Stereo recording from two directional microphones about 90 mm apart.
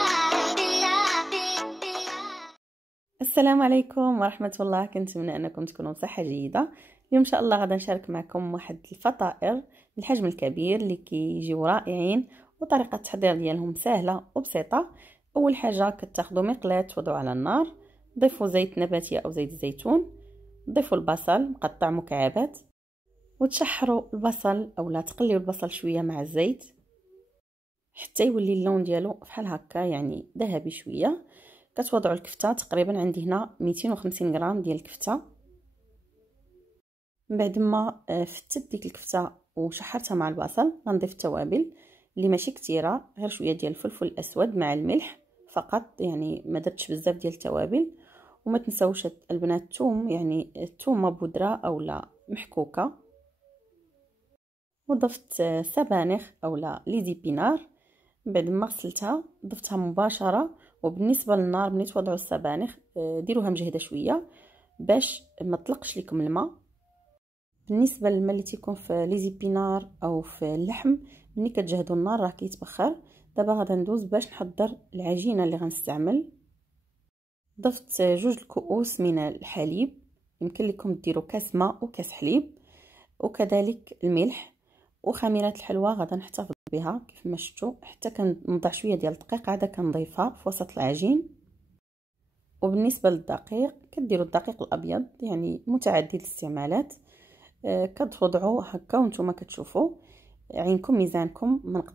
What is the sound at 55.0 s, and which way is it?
Speech, 20° right (ahead or behind).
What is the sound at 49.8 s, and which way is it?
Speech, 35° right (ahead or behind).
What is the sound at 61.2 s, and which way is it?
Speech, 20° right (ahead or behind).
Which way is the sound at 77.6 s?
25° right (ahead or behind).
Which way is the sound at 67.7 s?
25° right (ahead or behind).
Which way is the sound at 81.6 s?
25° right (ahead or behind).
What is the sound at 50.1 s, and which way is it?
Speech, 25° right (ahead or behind).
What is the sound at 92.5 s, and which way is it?
Speech, 20° right (ahead or behind).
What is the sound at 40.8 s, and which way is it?
Speech, 25° right (ahead or behind).